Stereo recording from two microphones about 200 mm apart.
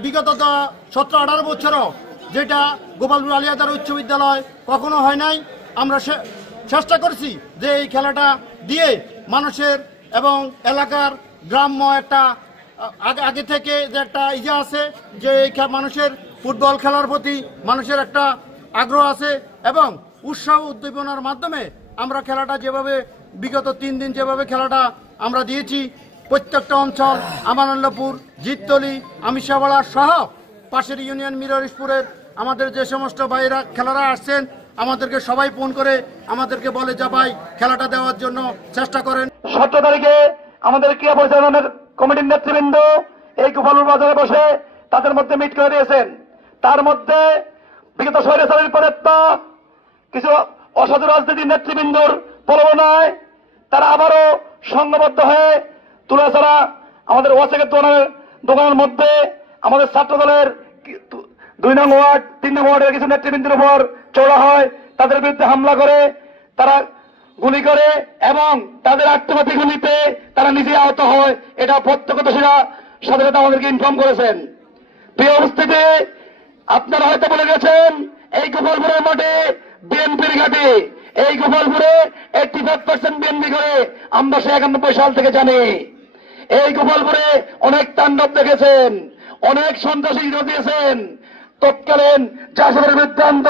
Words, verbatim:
বিগত সতেরো আঠারো বছরও যেটা গোপালপুর আলিয়াদার উচ্চ বিদ্যালয় কখনো হয় নাই। আমরা চেষ্টা করছি যে এই খেলাটা দিয়ে মানুষের এবং এলাকার গ্রাম্য একটা আগে আগে থেকে যে একটা ইয়ে আছে যে এই মানুষের ফুটবল খেলার প্রতি মানুষের একটা আগ্রহ আছে এবং উৎসাহ উদ্দীপনার মাধ্যমে আমরা খেলাটা যেভাবে বিগত তিন দিন যেভাবে খেলাটা আমরা দিয়েছি প্রত্যেকটা অঞ্চল আমানন্দাপুর, জিততলি, আমিষাবাড়া সহ পাশের ইউনিয়ন মিররিশপুরের আমাদের যে সমস্ত ভাইয়েরা খেলারা আসছেন আমাদেরকে সবাই ফোন করে আমাদেরকে বলে যে ভাই খেলাটা দেওয়ার জন্য চেষ্টা করেন। সতেরো তারিখে আমাদের ক্রীড়া পরিচালনার কমিটির নেতৃবৃন্দ এই গোপালপুর বাজারে বসে তাদের মধ্যে মিট করে দিয়েছেন। তার মধ্যে বিগত স্বৈরাচারের পরেত্তা কিছু অসাধু রাজনীতির নেতৃবৃন্দর প্রলোভনায় তারা আবারও সংঘবদ্ধ হয়ে তুলাছড়া আমাদের ওয়াসেকের দোকানের দোকানের মধ্যে আমাদের ছাত্র দলের দুই নং ওয়ার্ড তিন নং ওয়ার্ডের কিছু নেতৃবৃন্দের উপর চড়া হয়, তাদের বিরুদ্ধে হামলা করে, তারা গুলি করে এবং তাদের আত্মঘাতী গুলিতে তারা নিজে আহত হয়। এটা প্রত্যক্ষদর্শীরা সাথে সাথে আমাদেরকে ইনফর্ম করেছেন। প্রিয় উপস্থিতি, আপনারা হয়তো বলে গেছেন এই গোপালপুরের মাঠে বিএনপির ঘাটে, এই গোপালপুরে এইটি ফাইভ পার্সেন্ট বিএনপি করে আমরা সে একানব্বই সাল থেকে জানি। এই গোপালপুরে অনেক তাণ্ডব দেখেছেন, অনেক সন্ত্রাসী দিয়েছেন, তৎকালীন জাসদের বিরুদ্ধে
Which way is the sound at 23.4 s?
5° left (ahead or behind).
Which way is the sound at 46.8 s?
25° right (ahead or behind).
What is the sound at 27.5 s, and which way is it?
A man's voice, 5° left (ahead or behind).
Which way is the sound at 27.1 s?
10° right (ahead or behind).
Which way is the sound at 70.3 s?
25° right (ahead or behind).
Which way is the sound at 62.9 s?
25° right (ahead or behind).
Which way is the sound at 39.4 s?
25° right (ahead or behind).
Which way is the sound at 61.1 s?
25° right (ahead or behind).